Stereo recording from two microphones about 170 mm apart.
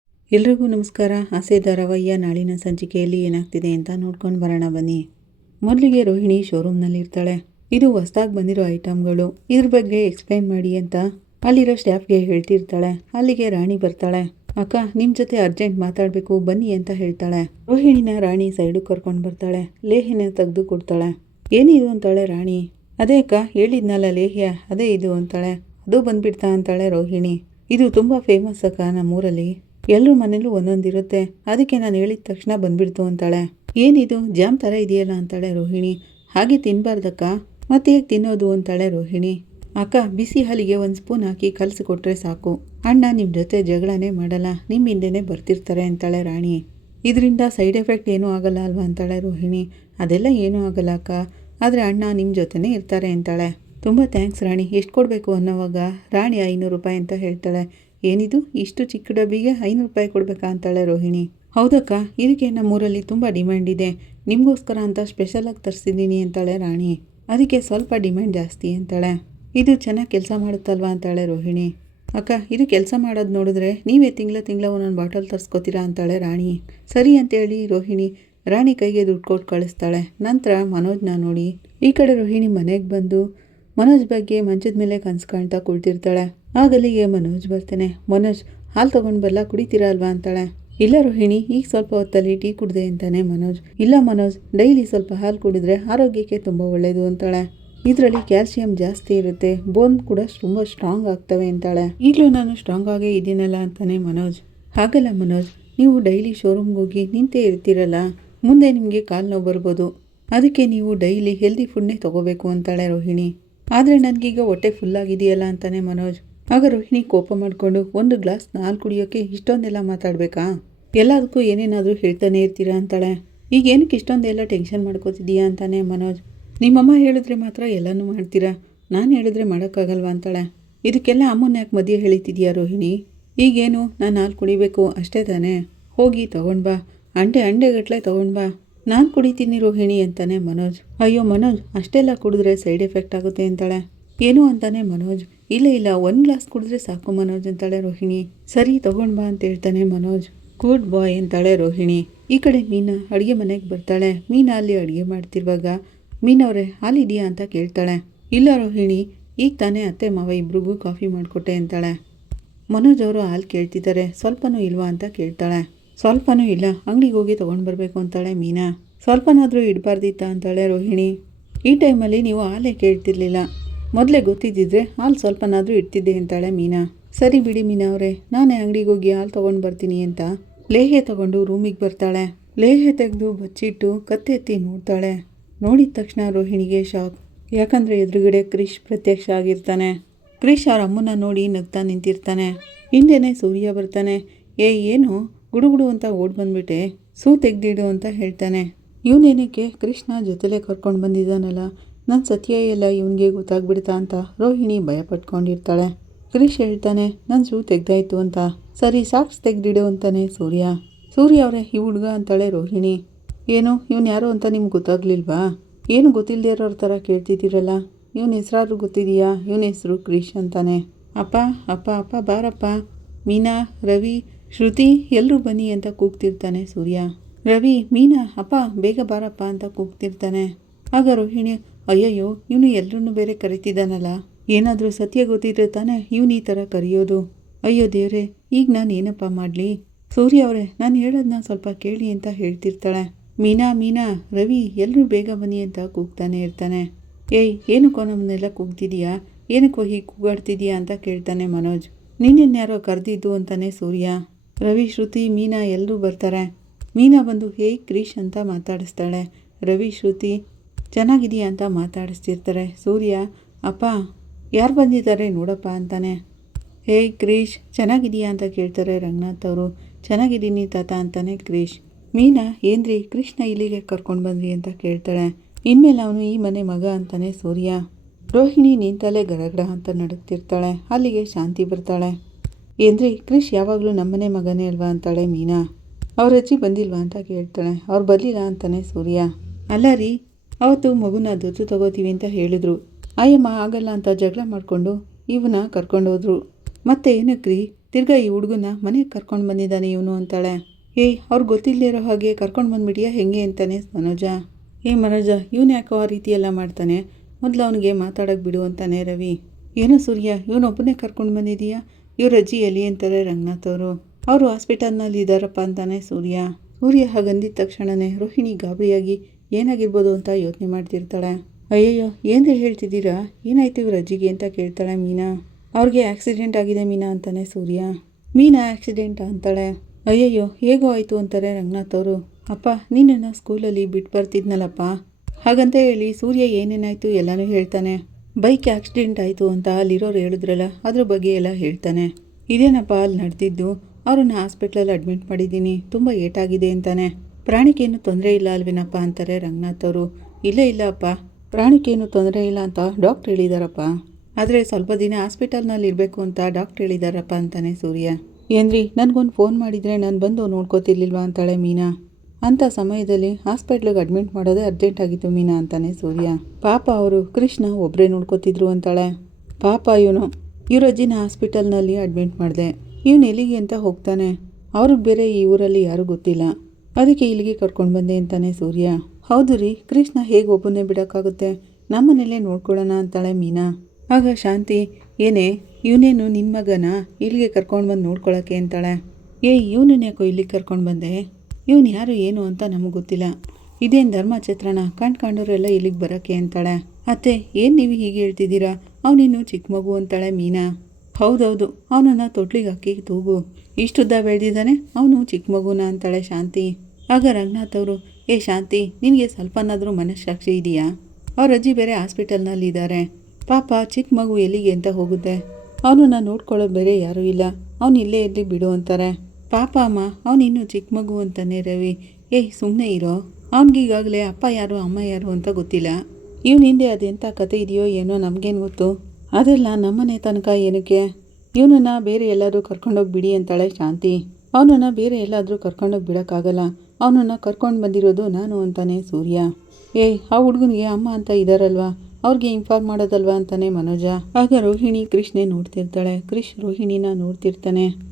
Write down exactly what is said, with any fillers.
ಎಲ್ರಿಗೂ ನಮಸ್ಕಾರ. ಆಸೆ ಧಾರಾವಾಹಿಯ ನಾಳಿನ ಸಂಚಿಕೆಯಲ್ಲಿ ಏನಾಗ್ತಿದೆ ಅಂತ ನೋಡ್ಕೊಂಡು ಬರೋಣ ಬನ್ನಿ. ಮೊದಲಿಗೆ ರೋಹಿಣಿ ಶೋರೂಮ್ನಲ್ಲಿ ಇರ್ತಾಳೆ. ಇದು ಹೊಸದಾಗಿ ಬಂದಿರೋ ಐಟಮ್ಗಳು, ಇದ್ರ ಬಗ್ಗೆ ಎಕ್ಸ್ಪ್ಲೈನ್ ಮಾಡಿ ಅಂತ ಅಲ್ಲಿರೋ ಸ್ಟಾಫ್ಗೆ ಹೇಳ್ತಿರ್ತಾಳೆ. ಅಲ್ಲಿಗೆ ರಾಣಿ ಬರ್ತಾಳೆ. ಅಕ್ಕ, ನಿಮ್ಮ ಜೊತೆ ಅರ್ಜೆಂಟ್ ಮಾತಾಡಬೇಕು ಬನ್ನಿ ಅಂತ ಹೇಳ್ತಾಳೆ. ರೋಹಿಣಿನ ರಾಣಿ ಸೈಡು ಕರ್ಕೊಂಡು ಬರ್ತಾಳೆ. ಲೇಹಿನ ತೆಗೆದು ಕೊಡ್ತಾಳೆ. ಏನಿದು ಅಂತಾಳೆ ರಾಣಿ. ಅದೇ ಅಕ್ಕ, ಹೇಳಿದ್ನಲ್ಲ ಲೇಹ್ಯ, ಅದೇ ಇದು ಅಂತಾಳೆ. ಅದು ಬಂದ್ಬಿಡ್ತಾ ಅಂತಾಳೆ ರೋಹಿಣಿ. ಇದು ತುಂಬ ಫೇಮಸ್ ಅಕ್ಕ ನಮ್ಮೂರಲ್ಲಿ, ಎಲ್ಲರ ಮನೇಲೂ ಒಂದೊಂದಿರುತ್ತೆ, ಅದಕ್ಕೆ ನಾನು ಹೇಳಿದ ತಕ್ಷಣ ಬಂದ್ಬಿಡ್ತು ಅಂತಾಳೆ. ಏನಿದು ಜಾಮ್ ಥರ ಇದೆಯಲ್ಲ ಅಂತಾಳೆ ರೋಹಿಣಿ. ಹಾಗೆ ತಿನ್ನಬಾರ್ದಕ್ಕ, ಮತ್ತೆ ಹೇಗೆ ತಿನ್ನೋದು ಅಂತಾಳೆ ರೋಹಿಣಿ. ಅಕ್ಕ, ಬಿಸಿ ಹಾಲಿಗೆ ಒಂದು ಸ್ಪೂನ್ ಹಾಕಿ ಕಲಸಿಕೊಟ್ರೆ ಸಾಕು, ಅಣ್ಣ ನಿಮ್ಮ ಜೊತೆ ಜಗಳನೇ ಮಾಡಲ್ಲ, ನಿಮ್ಮ ಹಿಂದೆನೇ ಬರ್ತಿರ್ತಾರೆ ಅಂತಾಳೆ ರಾಣಿ. ಇದರಿಂದ ಸೈಡ್ ಎಫೆಕ್ಟ್ ಏನೂ ಆಗಲ್ಲ ಅಲ್ವಾ ಅಂತಾಳೆ ರೋಹಿಣಿ. ಅದೆಲ್ಲ ಏನೂ ಆಗಲ್ಲ ಅಕ್ಕ, ಆದರೆ ಅಣ್ಣ ನಿಮ್ಮ ಜೊತೆನೇ ಇರ್ತಾರೆ ಅಂತಾಳೆ. ತುಂಬ ಥ್ಯಾಂಕ್ಸ್ ರಾಣಿ, ಎಷ್ಟು ಕೊಡಬೇಕು ಅನ್ನೋವಾಗ ರಾಣಿ ಐನೂರು ರೂಪಾಯಿ ಅಂತ ಹೇಳ್ತಾಳೆ. ಏನಿದು ಇಷ್ಟು ಚಿಕ್ಕ ಡಬ್ಬಿಗೆ ಐನೂರು ರೂಪಾಯಿ ಕೊಡಬೇಕಾ ಅಂತಾಳೆ ರೋಹಿಣಿ. ಹೌದಕ್ಕ, ಇದಕ್ಕೆ ನಮ್ಮೂರಲ್ಲಿ ತುಂಬ ಡಿಮ್ಯಾಂಡ್ ಇದೆ, ನಿಮಗೋಸ್ಕರ ಅಂತ ಸ್ಪೆಷಲಾಗಿ ತರಿಸಿದ್ದೀನಿ ಅಂತಾಳೆ ರಾಣಿ. ಅದಕ್ಕೆ ಸ್ವಲ್ಪ ಡಿಮ್ಯಾಂಡ್ ಜಾಸ್ತಿ ಅಂತಾಳೆ. ಇದು ಚೆನ್ನಾಗಿ ಕೆಲಸ ಮಾಡುತ್ತಲ್ವಾ ಅಂತಾಳೆ ರೋಹಿಣಿ. ಅಕ್ಕ, ಇದು ಕೆಲಸ ಮಾಡೋದು ನೋಡಿದ್ರೆ ನೀವೇ ತಿಂಗಳ ತಿಂಗಳ ಒಂದೊಂದು ಬಾಟಲ್ ತರಿಸ್ಕೊತೀರಾ ಅಂತಾಳೆ ರಾಣಿ. ಸರಿ ಅಂತೇಳಿ ರೋಹಿಣಿ ರಾಣಿ ಕೈಗೆ ದುಡ್ಡು ಕೊಟ್ಟು ಕಳಿಸ್ತಾಳೆ. ನಂತರ ಮನೋಜ್ನ ನೋಡಿ ಈ ಕಡೆ ರೋಹಿಣಿ ಮನೆಗೆ ಬಂದು ಮನೋಜ್ ಬಗ್ಗೆ ಮಂಚದ ಮೇಲೆ ಕನ್ಸು ಕಾಣ್ತಾ ಕುಳ್ತಿರ್ತಾಳೆ. ಆಗಲಿಗೆ ಮನೋಜ್ ಬರ್ತಾನೆ. ಮನೋಜ್, ಹಾಲು ತೊಗೊಂಡು ಬರಲ್ಲ, ಕುಡಿತೀರಾ ಅಲ್ವಾ ಅಂತಾಳೆ. ಇಲ್ಲ ರೋಹಿಣಿ, ಈಗ ಸ್ವಲ್ಪ ಹೊತ್ತಲ್ಲಿ ಟೀ ಕುಡ್ದೆ ಅಂತಾನೆ ಮನೋಜ್. ಇಲ್ಲ ಮನೋಜ್, ಡೈಲಿ ಸ್ವಲ್ಪ ಹಾಲು ಕುಡಿದ್ರೆ ಆರೋಗ್ಯಕ್ಕೆ ತುಂಬ ಒಳ್ಳೆಯದು ಅಂತಾಳೆ. ಇದರಲ್ಲಿ ಕ್ಯಾಲ್ಸಿಯಂ ಜಾಸ್ತಿ ಇರುತ್ತೆ, ಬೋನ್ ಕೂಡ ತುಂಬ ಸ್ಟ್ರಾಂಗ್ ಆಗ್ತವೆ ಅಂತಾಳೆ. ಈಗಲೂ ನಾನು ಸ್ಟ್ರಾಂಗ್ ಆಗೇ ಇದ್ದೀನಲ್ಲ ಅಂತಾನೆ ಮನೋಜ್. ಹಾಗಲ್ಲ ಮನೋಜ್, ನೀವು ಡೈಲಿ ಶೋರೂಮ್ಗೆ ಹೋಗಿ ನಿಂತೇ ಇರ್ತೀರಲ್ಲ, ಮುಂದೆ ನಿಮಗೆ ಕಾಲು ನೋವು ಬರ್ಬೋದು, ಅದಕ್ಕೆ ನೀವು ಡೈಲಿ ಹೆಲ್ದಿ ಫುಡ್ನೇ ತೊಗೋಬೇಕು ಅಂತಾಳೆ ರೋಹಿಣಿ. ಆದರೆ ನನಗೀಗ ಹೊಟ್ಟೆ ಫುಲ್ಲಾಗಿದೆಯಲ್ಲ ಅಂತಾನೆ ಮನೋಜ್. ಆಗ ರೋಹಿಣಿ ಕೋಪ ಮಾಡಿಕೊಂಡು, ಒಂದು ಗ್ಲಾಸ್ ಹಾಲು ಕುಡಿಯೋಕ್ಕೆ ಇಷ್ಟೊಂದೆಲ್ಲ ಮಾತಾಡಬೇಕಾ, ಎಲ್ಲದಕ್ಕೂ ಏನೇನಾದರೂ ಹೇಳ್ತಾನೆ ಇರ್ತೀರಾ ಅಂತಾಳೆ. ಈಗ ಏನಕ್ಕೆ ಇಷ್ಟೊಂದೆಲ್ಲ ಟೆನ್ಷನ್ ಮಾಡ್ಕೋತಿದ್ದೀಯಾ ಅಂತಾನೆ ಮನೋಜ್. ನಿಮ್ಮಮ್ಮ ಹೇಳಿದ್ರೆ ಮಾತ್ರ ಎಲ್ಲನೂ ಮಾಡ್ತೀರಾ, ನಾನು ಹೇಳಿದ್ರೆ ಮಾಡೋಕ್ಕಾಗಲ್ವಾ ಅಂತಾಳೆ. ಇದಕ್ಕೆಲ್ಲ ಅಮ್ಮನ ಯಾಕೆ ಮಧ್ಯೆ ಹೇಳಿತಿದ್ಯಾ ರೋಹಿಣಿ? ಈಗೇನು ನಾನು ಹಾಲು ಕುಡಿಬೇಕು ಅಷ್ಟೇ ತಾನೇ, ಹೋಗಿ ತೊಗೊಂಡು ಬಾ, ಅಂಡೆ ಅಂಡೆಗಟ್ಟಲೆ ತೊಗೊಂಡು ಬಾ, ನಾನು ಕುಡಿತೀನಿ ರೋಹಿಣಿ ಅಂತಾನೆ ಮನೋಜ್. ಅಯ್ಯೋ ಮನೋಜ್, ಅಷ್ಟೆಲ್ಲ ಕುಡಿದ್ರೆ ಸೈಡ್ ಎಫೆಕ್ಟ್ ಆಗುತ್ತೆ ಅಂತಾಳೆ. ಏನು ಅಂತಾನೆ ಮನೋಜ್. ಇಲ್ಲ ಇಲ್ಲ ಒಂದು ಗ್ಲಾಸ್ ಕುಡಿದ್ರೆ ಸಾಕು ಮನೋಜ್ ಅಂತಾಳೆ ರೋಹಿಣಿ. ಸರಿ ತೊಗೊಂಡು ಬಾ ಅಂತ ಹೇಳ್ತಾನೆ ಮನೋಜ್. ಗುಡ್ ಬಾಯ್ ಅಂತಾಳೆ ರೋಹಿಣಿ. ಈ ಕಡೆ ಮೀನಾ ಅಡುಗೆ ಮನೆಗೆ ಬರ್ತಾಳೆ. ಮೀನಾ ಅಲ್ಲಿ ಅಡುಗೆ ಮಾಡ್ತಿರುವಾಗ ಮೀನವ್ರೆ ಹಾಲಿದೆಯಾ ಅಂತ ಕೇಳ್ತಾಳೆ. ಇಲ್ಲ ರೋಹಿಣಿ, ಈಗ ತಾನೇ ಅತ್ತೆ ಮಾವ ಇಬ್ರಿಗೂ ಕಾಫಿ ಮಾಡಿಕೊಟ್ಟೆ ಅಂತಾಳೆ. ಮನೋಜ್ ಅವರು ಹಾಲು ಕೇಳ್ತಿದ್ದಾರೆ, ಸ್ವಲ್ಪನೂ ಇಲ್ವಾ ಅಂತ ಕೇಳ್ತಾಳೆ. ಸ್ವಲ್ಪನೂ ಇಲ್ಲ, ಅಂಗಡಿಗೆ ಹೋಗಿ ತೊಗೊಂಡು ಬರಬೇಕು ಅಂತಾಳೆ ಮೀನಾ. ಸ್ವಲ್ಪನಾದರೂ ಇಡಬಾರ್ದಿತ್ತ ಅಂತಾಳೆ ರೋಹಿಣಿ. ಈ ಟೈಮಲ್ಲಿ ನೀವು ಹಾಲೇ ಕೇಳ್ತಿರ್ಲಿಲ್ಲ, ಮೊದಲೇ ಗೊತ್ತಿದ್ದಿದ್ರೆ ಹಾಲು ಸ್ವಲ್ಪನಾದರೂ ಇಡ್ತಿದ್ದೆ ಅಂತಾಳೆ ಮೀನಾ. ಸರಿ ಬಿಡಿ ಮೀನಾ ಅವರೇ, ನಾನೇ ಅಂಗಡಿಗೆ ಹೋಗಿ ಹಾಲು ತೊಗೊಂಡು ಬರ್ತೀನಿ ಅಂತ ಲೇಹ್ಯ ತೊಗೊಂಡು ರೂಮಿಗೆ ಬರ್ತಾಳೆ. ಲೇಹ್ಯ ತೆಗೆದು ಬಚ್ಚಿಟ್ಟು ಕತ್ತೆತ್ತಿ ನೋಡ್ತಾಳೆ. ನೋಡಿದ ತಕ್ಷಣ ರೋಹಿಣಿಗೆ ಶಾಕ್, ಯಾಕಂದರೆ ಎದುರುಗಡೆ ಕ್ರಿಶ್ ಪ್ರತ್ಯಕ್ಷ ಆಗಿರ್ತಾನೆ. ಕ್ರಿಶ್ ಅವ್ರ ಅಮ್ಮನ ನೋಡಿ ನಗ್ತಾ ನಿಂತಿರ್ತಾನೆ. ಹಿಂದೆನೇ ಸೂರ್ಯ ಬರ್ತಾನೆ. ಏ ಏನು ಗುಡುಗುಡು ಅಂತ ಓಡ್ ಬಂದ್ಬಿಟ್ಟೆ, ಸೂ ತೆಗ್ದಿಡು ಅಂತ ಹೇಳ್ತಾನೆ. ಇವನೇನಕ್ಕೆ ಕೃಷ್ಣ ಜೊತೆಲೇ ಕರ್ಕೊಂಡು ಬಂದಿದ್ದಾನಲ್ಲ, ನನ್ನ ಸತ್ಯ ಎಲ್ಲ ಇವನಿಗೆ ಗೊತ್ತಾಗ್ಬಿಡ್ತಾ ಅಂತ ರೋಹಿಣಿ ಭಯ ಪಟ್ಕೊಂಡಿರ್ತಾಳೆ. ಕ್ರಿಶ್ ಹೇಳ್ತಾನೆ, ನನ್ನ ಶೂ ತೆಗ್ದಾಯ್ತು ಅಂತ. ಸರಿ ಸಾಕ್ಸ್ ತೆಗ್ದಿಡು ಅಂತಾನೆ ಸೂರ್ಯ. ಸೂರ್ಯ ಅವರೇ ಈ ಹುಡುಗ ಅಂತಾಳೆ ರೋಹಿಣಿ. ಏನು ಇವನು ಯಾರು ಅಂತ ನಿಮ್ಗೆ ಗೊತ್ತಾಗ್ಲಿಲ್ವಾ? ಏನು ಗೊತ್ತಿಲ್ಲದೆ ಇರೋರ ಥರ ಕೇಳ್ತಿದ್ದೀರಲ್ಲ, ಇವನ ಹೆಸರಾದ್ರೂ ಗೊತ್ತಿದೆಯಾ? ಇವನ ಹೆಸರು ಕ್ರಿಶ್ ಅಂತಾನೆ. ಅಪ್ಪ ಅಪ್ಪ ಅಪ್ಪ ಬಾರಪ್ಪ. ಮೀನಾ, ರವಿ ಶ್ರುತಿ ಎಲ್ಲರೂ ಬನ್ನಿ ಅಂತ ಕೂಗ್ತಿರ್ತಾನೆ ಸೂರ್ಯ. ರವಿ ಮೀನಾ ಅಪ್ಪ ಬೇಗ ಬಾರಪ್ಪ ಅಂತ ಕೂಗ್ತಿರ್ತಾನೆ. ಆಗ ರೋಹಿಣಿ ಅಯ್ಯಯ್ಯೋ ಇವನು ಎಲ್ಲರನ್ನೂ ಬೇರೆ ಕರಿತಿದ್ದಾನಲ್ಲ, ಏನಾದರೂ ಸತ್ಯ ಗೊತ್ತಿದ್ರೆ ತಾನೆ ಇವನು ಈ ಥರ ಕರೆಯೋದು. ಅಯ್ಯೋ ದೇವ್ರೆ ಈಗ ನಾನು ಏನಪ್ಪ ಮಾಡಲಿ. ಸೂರ್ಯ ಅವರೇ ನಾನು ಹೇಳೋದನ್ನ ಸ್ವಲ್ಪ ಕೇಳಿ ಅಂತ ಹೇಳ್ತಿರ್ತಾಳೆ. ಮೀನಾ ಮೀನಾ ರವಿ ಎಲ್ಲರೂ ಬೇಗ ಬನ್ನಿ ಅಂತ ಕೂಗ್ತಾನೆ ಇರ್ತಾನೆ. ಏಯ್ ಏನಕ್ಕೋ ನಮ್ಮನ್ನೆಲ್ಲ ಕೂಗ್ತಿದೀಯಾ, ಏನಕ್ಕೋ ಹೀಗೆ ಕೂಗಾಡ್ತಿದೀಯಾ ಅಂತ ಕೇಳ್ತಾನೆ ಮನೋಜ್. ನಿನ್ನೆನ್ಯಾರೋ ಕರೆದಿದ್ದು ಅಂತಾನೆ ಸೂರ್ಯ. ರವಿ ಶ್ರುತಿ ಮೀನಾ ಎಲ್ಲರೂ ಬರ್ತಾರೆ. ಮೀನಾ ಬಂದು ಹೇ ಕ್ರೀಶ್ ಅಂತ ಮಾತಾಡಿಸ್ತಾಳೆ. ರವಿ ಶ್ರುತಿ ಚೆನ್ನಾಗಿದೆಯಾ ಅಂತ ಮಾತಾಡಿಸ್ತಿರ್ತಾರೆ. ಸೂರ್ಯ ಅಪ್ಪ ಯಾರು ಬಂದಿದ್ದಾರೆ ನೋಡಪ್ಪ ಅಂತಾನೆ. ಹೇ ಕ್ರೀಶ್ ಚೆನ್ನಾಗಿದೆಯಾ ಅಂತ ಕೇಳ್ತಾರೆ ರಂಗನಾಥ್ ಅವರು. ಚೆನ್ನಾಗಿದ್ದೀನಿ ತಾತ ಅಂತಾನೆ ಕ್ರೀಶ್. ಮೀನಾ ಏನ್ರಿ ಕೃಷ್ಣ ಇಲ್ಲಿಗೆ ಕರ್ಕೊಂಡು ಬಂದ್ರಿ ಅಂತ ಕೇಳ್ತಾಳೆ. ಇನ್ಮೇಲೆ ಅವನು ಈ ಮನೆ ಮಗ ಅಂತಾನೆ ಸೂರ್ಯ. ರೋಹಿಣಿ ನಿಂತಲೇ ಗರಗಡ ಅಂತ ನಡುಕ್ತಿರ್ತಾಳೆ. ಅಲ್ಲಿಗೆ ಶಾಂತಿ ಬರ್ತಾಳೆ. ಏನ್ರಿ ಕ್ರಿಶ್ ಯಾವಾಗಲೂ ನಮ್ಮನೆ ಮಗನೇ ಅಲ್ವಾ ಅಂತಾಳೆ ಮೀನಾ. ಅವ್ರ ಅಜ್ಜಿ ಬಂದಿಲ್ವಾ ಅಂತ ಕೇಳ್ತಾಳೆ. ಅವ್ರು ಬರಲಿಲ್ಲ ಅಂತಾನೆ ಸೂರ್ಯ. ಅಲ್ಲ ರೀ ಅವತ್ತು ಮಗುನ ದತ್ತು ತಗೋತೀವಿ ಅಂತ ಹೇಳಿದ್ರು, ಆಯಮ್ಮ ಆಗಲ್ಲ ಅಂತ ಜಗಳ ಮಾಡಿಕೊಂಡು ಇವನ್ನ ಕರ್ಕೊಂಡೋದ್ರು. ಮತ್ತೆ ಏನಕ್ರಿ ತಿರ್ಗಾ ಈ ಹುಡುಗನ ಮನೆಗೆ ಕರ್ಕೊಂಡು ಬಂದಿದ್ದಾನೆ ಇವನು ಅಂತಾಳೆ. ಏಯ್ ಅವ್ರು ಗೊತ್ತಿಲ್ಲದೆ ಇರೋ ಹಾಗೆ ಕರ್ಕೊಂಡು ಬಂದ್ಬಿಟ್ಟಿಯಾ ಹೆಂಗೆ ಅಂತಾನೆ ಮನೋಜ. ಏ ಮನೋಜ ಇವನು ಯಾಕೋ ಆ ರೀತಿಯೆಲ್ಲ ಮಾಡ್ತಾನೆ, ಮೊದಲು ಅವನಿಗೆ ಮಾತಾಡೋಕ್ಕೆ ಬಿಡು ಅಂತಾನೆ ರವಿ. ಏನೋ ಸೂರ್ಯ ಇವನೊಬ್ಬನೇ ಕರ್ಕೊಂಡು ಬಂದಿದೀಯಾ, ಇವ್ರ ಅಜ್ಜಿ ಎಲ್ಲಿ ಅಂತಾರೆ ರಂಗನಾಥ್ ಅವರು. ಅವರು ಹಾಸ್ಪಿಟಲ್ನಲ್ಲಿ ಇದ್ದಾರಪ್ಪ ಅಂತಾನೆ ಸೂರ್ಯ. ಸೂರ್ಯ ಹಾಗಂದಿದ ತಕ್ಷಣವೇ ರೋಹಿಣಿ ಗಾಬರಿಯಾಗಿ ಏನಾಗಿರ್ಬೋದು ಅಂತ ಯೋಚನೆ ಮಾಡ್ತಿರ್ತಾಳೆ. ಅಯ್ಯಯ್ಯೋ ಏನ್ರಿ ಹೇಳ್ತಿದ್ದೀರಾ, ಏನಾಯ್ತು ಇವ್ರ ಅಜ್ಜಿಗೆ ಅಂತ ಕೇಳ್ತಾಳೆ ಮೀನಾ. ಅವ್ರಿಗೆ ಆಕ್ಸಿಡೆಂಟ್ ಆಗಿದೆ ಮೀನಾ ಅಂತಾನೆ ಸೂರ್ಯ. ಮೀನಾ ಆಕ್ಸಿಡೆಂಟ್ ಅಂತಾಳೆ. ಅಯ್ಯಯ್ಯೋ ಹೇಗೋ ಆಯಿತು ಅಂತಾರೆ ರಂಗನಾಥ್ ಅವರು. ಅಪ್ಪ ನೀನನ್ನು ಸ್ಕೂಲಲ್ಲಿ ಬಿಟ್ಟು ಬರ್ತಿದ್ನಲ್ಲಪ್ಪ ಹಾಗಂತ ಹೇಳಿ ಸೂರ್ಯ ಏನೇನಾಯಿತು ಎಲ್ಲನೂ ಹೇಳ್ತಾನೆ. ಬೈಕ್ ಆಕ್ಸಿಡೆಂಟ್ ಆಯಿತು ಅಂತ ಅಲ್ಲಿರೋರು ಹೇಳಿದ್ರಲ್ಲ ಅದ್ರ ಬಗ್ಗೆ ಎಲ್ಲ ಹೇಳ್ತಾನೆ. ಇದೇನಪ್ಪ ಅಲ್ಲಿ ನಡೆದಿದ್ದು, ಅವ್ರನ್ನ ಹಾಸ್ಪಿಟ್ಲಲ್ಲಿ ಅಡ್ಮಿಟ್ ಮಾಡಿದ್ದೀನಿ, ತುಂಬ ಏಟಾಗಿದೆ ಅಂತಾನೆ. ಪ್ರಾಣಿಗೇನು ತೊಂದರೆ ಇಲ್ಲ ಅಲ್ವೇನಪ್ಪ ಅಂತಾರೆ ರಂಗನಾಥ್ ಅವರು. ಇಲ್ಲ ಇಲ್ಲ ಅಪ್ಪ ಪ್ರಾಣಿಗೇನು ತೊಂದರೆ ಇಲ್ಲ ಅಂತ ಡಾಕ್ಟ್ರ್ ಹೇಳಿದಾರಪ್ಪ, ಆದರೆ ಸ್ವಲ್ಪ ದಿನ ಹಾಸ್ಪಿಟಲ್ನಲ್ಲಿ ಇರಬೇಕು ಅಂತ ಡಾಕ್ಟ್ರ್ ಹೇಳಿದಾರಪ್ಪ ಅಂತಾನೆ ಸೂರ್ಯ. ಏನ್ರಿ ನನಗೊಂದು ಫೋನ್ ಮಾಡಿದರೆ ನಾನು ಬಂದು ನೋಡ್ಕೋತಿರ್ಲಿಲ್ವಾ ಅಂತಾಳೆ ಮೀನಾ. ಅಂಥ ಸಮಯದಲ್ಲಿ ಹಾಸ್ಪಿಟ್ಲಿಗೆ ಅಡ್ಮಿಟ್ ಮಾಡೋದೇ ಅರ್ಜೆಂಟ್ ಆಗಿತ್ತು ಮೀನಾ ಅಂತಾನೆ ಸೂರ್ಯ. ಪಾಪ ಅವರು ಕೃಷ್ಣ ಒಬ್ಬರೇ ನೋಡ್ಕೋತಿದ್ರು ಅಂತಾಳೆ. ಪಾಪ ಇವನು ಇವ್ರ ಅಜ್ಜಿನ ಹಾಸ್ಪಿಟಲ್ನಲ್ಲಿ ಅಡ್ಮಿಟ್ ಮಾಡಿದೆ, ಇವನು ಎಲ್ಲಿಗೆ ಅಂತ ಹೋಗ್ತಾನೆ, ಅವ್ರಿಗೆ ಬೇರೆ ಈ ಊರಲ್ಲಿ ಯಾರೂ ಗೊತ್ತಿಲ್ಲ, ಅದಕ್ಕೆ ಇಲ್ಲಿಗೆ ಕರ್ಕೊಂಡು ಬಂದೆ ಅಂತಾನೆ ಸೂರ್ಯ. ಹೌದು ರೀ ಕೃಷ್ಣ ಹೇಗೆ ಒಬ್ಬನೇ ಬಿಡೋಕ್ಕಾಗುತ್ತೆ, ನಮ್ಮನೇಲೇ ನೋಡ್ಕೊಳ್ಳೋಣ ಅಂತಾಳೆ ಮೀನಾ. ಆಗ ಶಾಂತಿ ಏನೇ ಇವನೇನು ನಿನ್ನ ಮಗನ ಇಲ್ಲಿಗೆ ಕರ್ಕೊಂಡು ಬಂದು ನೋಡ್ಕೊಳ್ಳೋಕ್ಕೆ ಅಂತಾಳೆ. ಏಯ್ ಇವನನ್ನ ಯಾಕೋ ಇಲ್ಲಿಗೆ ಕರ್ಕೊಂಡು ಬಂದೆ, ಇವನು ಯಾರು ಏನು ಅಂತ ನಮಗೆ ಗೊತ್ತಿಲ್ಲ, ಇದೇನು ಧರ್ಮ ಚಿತ್ರಣ ಕಂಡ್ಕೊಂಡವರೆಲ್ಲ ಇಲ್ಲಿಗೆ ಬರೋಕ್ಕೆ ಅಂತಾಳೆ. ಅತ್ತೆ ಏನು ನೀವು ಹೀಗೆ ಹೇಳ್ತಿದ್ದೀರಾ, ಅವನಿನ್ನು ಚಿಕ್ಕ ಮಗು ಅಂತಾಳೆ ಮೀನಾ. ಹೌದೌದು ಅವನನ್ನು ತೊಟ್ಲಿಗೆ ಹಾಕಿ ತೂಗು, ಇಷ್ಟುದ್ದ ಬೆಳೆದಿದ್ದಾನೆ ಅವನು ಚಿಕ್ಕ ಮಗುನ ಅಂತಾಳೆ ಶಾಂತಿ. ಆಗ ರಂಗನಾಥ್ ಅವರು ಏ ಶಾಂತಿ ನಿನಗೆ ಸ್ವಲ್ಪನಾದರೂ ಮನಸ್ಸಾಕ್ಷಿ ಇದೆಯಾ, ಅವ್ರ ಅಜ್ಜಿ ಬೇರೆ ಹಾಸ್ಪಿಟಲ್ನಲ್ಲಿ ಇದ್ದಾರೆ, ಪಾಪ ಚಿಕ್ಕ ಮಗು ಎಲ್ಲಿಗೆ ಅಂತ ಹೋಗುತ್ತೆ, ಅವನನ್ನು ನೋಡ್ಕೊಳ್ಳೋದು ಬೇರೆ ಯಾರೂ ಇಲ್ಲ, ಅವನು ಇಲ್ಲೇ ಇರಲಿ ಬಿಡು ಅಂತಾರೆ. ಪಾಪ ಅಮ್ಮ ಅವನಿನ್ನೂ ಚಿಕ್ಕ ಮಗು ಅಂತಾನೆ ರವಿ. ಏಯ್ ಸುಮ್ಮನೆ ಇರೋ, ಅವನಿಗೀಗಾಗಲೇ ಅಪ್ಪ ಯಾರು ಅಮ್ಮ ಯಾರು ಅಂತ ಗೊತ್ತಿಲ್ಲ, ಇವನ ಹಿಂದೆ ಅದೆಂಥ ಕತೆ ಇದೆಯೋ ಏನೋ ನಮಗೇನು ಗೊತ್ತು, ಅದೆಲ್ಲ ನಮ್ಮನೆ ತನಕ ಏನಕ್ಕೆ, ಇವನನ್ನು ಬೇರೆ ಎಲ್ಲಾದರೂ ಕರ್ಕೊಂಡೋಗಿ ಬಿಡಿ ಅಂತಾಳೆ ಶಾಂತಿ. ಅವನನ್ನು ಬೇರೆ ಎಲ್ಲಾದರೂ ಕರ್ಕೊಂಡೋಗಿ ಬಿಡೋಕ್ಕಾಗಲ್ಲ, ಅವನನ್ನು ಕರ್ಕೊಂಡು ಬಂದಿರೋದು ನಾನು ಅಂತಾನೆ ಸೂರ್ಯ. ಏಯ್ ಆ ಹುಡುಗನಿಗೆ ಅಮ್ಮ ಅಂತ ಇದ್ದಾರಲ್ವಾ, ಅವ್ರಿಗೆ ಇನ್ಫಾರ್ಮ್ ಮಾಡೋದಲ್ವಾ ಅಂತಾನೆ ಮನೋಜ. ಆಗ ರೋಹಿಣಿ ಕೃಷ್ಣೇ ನೋಡ್ತಿರ್ತಾಳೆ. ಕೃಷ್ ರೋಹಿಣಿನ ನೋಡ್ತಿರ್ತಾನೆ.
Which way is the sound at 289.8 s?
40° right (ahead or behind).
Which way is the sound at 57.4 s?
65° right (ahead or behind).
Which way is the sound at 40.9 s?
45° right (ahead or behind).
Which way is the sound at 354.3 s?
40° right (ahead or behind).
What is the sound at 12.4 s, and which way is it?
Speech, 35° right (ahead or behind).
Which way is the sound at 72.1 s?
65° right (ahead or behind).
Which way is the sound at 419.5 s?
45° right (ahead or behind).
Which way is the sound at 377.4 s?
30° right (ahead or behind).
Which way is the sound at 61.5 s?
55° right (ahead or behind).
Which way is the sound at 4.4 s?
60° right (ahead or behind).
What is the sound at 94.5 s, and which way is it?
A woman's voice, 35° right (ahead or behind).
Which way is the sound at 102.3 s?
45° right (ahead or behind).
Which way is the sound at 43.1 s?
40° right (ahead or behind).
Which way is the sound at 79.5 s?
60° right (ahead or behind).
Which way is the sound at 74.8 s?
60° right (ahead or behind).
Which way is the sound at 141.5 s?
35° right (ahead or behind).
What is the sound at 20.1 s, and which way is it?
A woman's voice, 50° right (ahead or behind).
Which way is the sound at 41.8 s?
40° right (ahead or behind).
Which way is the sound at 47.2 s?
55° right (ahead or behind).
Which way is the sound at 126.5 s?
55° right (ahead or behind).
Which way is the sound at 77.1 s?
40° right (ahead or behind).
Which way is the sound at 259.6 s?
40° right (ahead or behind).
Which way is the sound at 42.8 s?
55° right (ahead or behind).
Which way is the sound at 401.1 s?
45° right (ahead or behind).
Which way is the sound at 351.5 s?
30° right (ahead or behind).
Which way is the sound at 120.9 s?
60° right (ahead or behind).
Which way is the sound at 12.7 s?
50° right (ahead or behind).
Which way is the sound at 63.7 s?
55° right (ahead or behind).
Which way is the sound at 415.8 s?
30° right (ahead or behind).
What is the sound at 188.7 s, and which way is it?
Speech, 35° right (ahead or behind).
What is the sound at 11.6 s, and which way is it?
A woman's voice, 50° right (ahead or behind).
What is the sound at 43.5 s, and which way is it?
Speech, 55° right (ahead or behind).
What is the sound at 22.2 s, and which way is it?
Speech, 45° right (ahead or behind).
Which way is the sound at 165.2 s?
45° right (ahead or behind).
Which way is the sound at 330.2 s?
35° right (ahead or behind).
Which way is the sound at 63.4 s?
40° right (ahead or behind).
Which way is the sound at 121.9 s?
40° right (ahead or behind).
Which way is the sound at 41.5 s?
60° right (ahead or behind).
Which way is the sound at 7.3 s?
50° right (ahead or behind).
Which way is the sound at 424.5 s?
45° right (ahead or behind).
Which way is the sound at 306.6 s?
45° right (ahead or behind).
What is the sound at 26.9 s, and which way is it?
Speech, 40° right (ahead or behind).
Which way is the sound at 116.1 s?
55° right (ahead or behind).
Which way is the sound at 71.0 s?
55° right (ahead or behind).